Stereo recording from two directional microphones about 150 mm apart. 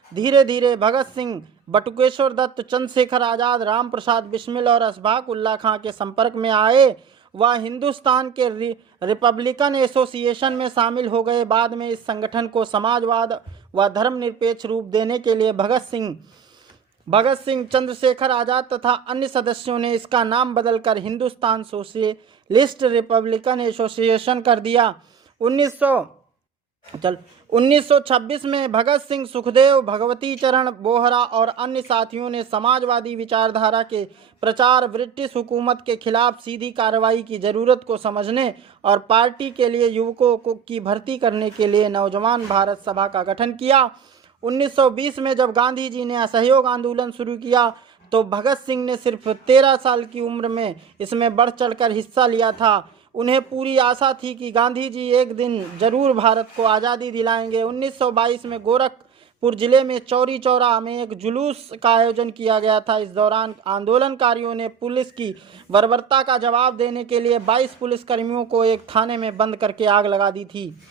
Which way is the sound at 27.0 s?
35° right (ahead or behind).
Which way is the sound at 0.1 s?
30° right (ahead or behind).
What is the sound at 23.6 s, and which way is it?
Speech, 35° right (ahead or behind).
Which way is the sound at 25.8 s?
10° right (ahead or behind).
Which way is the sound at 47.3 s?
30° right (ahead or behind).